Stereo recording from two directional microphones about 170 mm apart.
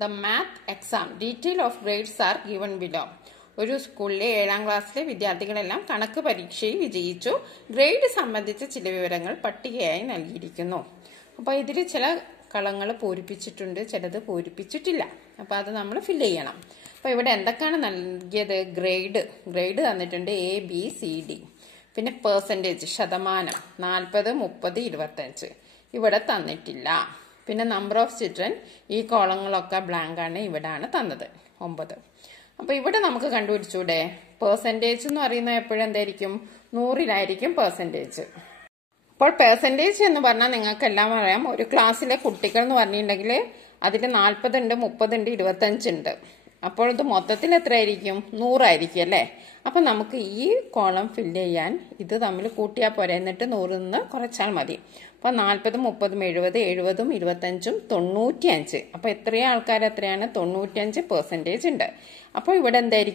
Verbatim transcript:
The math exam detail of grades are given below. ഒരു സ്കൂളിലെ ഏഴാം ക്ലാസ്സിലെ വിദ്യാർത്ഥികളെല്ലാം കണക്ക് പരീക്ഷയിൽ വിജയിച്ചു. ഗ്രേഡ് സംബന്ധിച്ച ചില വിവരങ്ങൾ പട്ടികയായി നൽകിയിരിക്കുന്നു. അപ്പോൾ ഇതിൽ ചില കളങ്ങൾ പൂരിപ്പിച്ചിട്ടുണ്ട്, ചിലത് പൂരിപ്പിച്ചിട്ടില്ല. അപ്പോൾ അത് നമ്മൾ ഫില്ല് ചെയ്യണം. അപ്പോൾ ഇവിടെ എന്തൊക്കെയാണ് നൽകിയത്? ഗ്രേഡ് ഗ്രേഡ് തന്നിട്ടുണ്ട് എ ബി സി ഡി. പിന്നെ പെർസെൻറ്റേജ് ശതമാനം നാൽപ്പത് മുപ്പത് ഇരുപത്തഞ്ച് ഇവിടെ തന്നിട്ടില്ല. പിന്നെ നമ്പർ ഓഫ് ചിൽഡ്രൻ ഈ കോളങ്ങളൊക്കെ ബ്ലാങ്ക് ആണ്, ഇവിടെയാണ് തന്നത് ഒമ്പത്. അപ്പോൾ ഇവിടെ നമുക്ക് കണ്ടുപിടിച്ചൂടെ? പെർസെൻറ്റേജ് എന്ന് പറയുന്നത് എപ്പോഴും എന്തായിരിക്കും? നൂറിലായിരിക്കും പെർസെൻറ്റേജ്. അപ്പോൾ പെർസെൻറ്റേജ് എന്ന് പറഞ്ഞാൽ നിങ്ങൾക്കെല്ലാം അറിയാം, ഒരു ക്ലാസ്സിലെ കുട്ടികൾ എന്ന് പറഞ്ഞിട്ടുണ്ടെങ്കിൽ അതിൽ നാൽപ്പതുണ്ട് മുപ്പതുണ്ട് ഇരുപത്തഞ്ചുണ്ട്. അപ്പോൾ ഇത് മൊത്തത്തിൽ എത്രയായിരിക്കും? നൂറായിരിക്കും അല്ലേ? അപ്പം നമുക്ക് ഈ കോളം ഫില്ല് ചെയ്യാൻ ഇത് തമ്മിൽ കൂട്ടിയാൽ പോരെ, എന്നിട്ട് നൂറിൽ നിന്ന് കുറച്ചാൽ മതി. അപ്പോൾ നാൽപ്പതും മുപ്പതും എഴുപത്, എഴുപതും ഇരുപത്തഞ്ചും തൊണ്ണൂറ്റി അഞ്ച്. അപ്പോൾ എത്രയും ആൾക്കാർ എത്രയാണ്? തൊണ്ണൂറ്റഞ്ച് പെർസെൻറ്റേജ് ഉണ്ട്. അപ്പോൾ ഇവിടെ എന്തായിരിക്കും?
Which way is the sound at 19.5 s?
20° right (ahead or behind).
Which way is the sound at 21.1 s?
20° right (ahead or behind).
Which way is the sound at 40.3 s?
25° right (ahead or behind).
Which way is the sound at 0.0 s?
20° right (ahead or behind).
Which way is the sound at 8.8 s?
25° right (ahead or behind).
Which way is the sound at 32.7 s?
25° right (ahead or behind).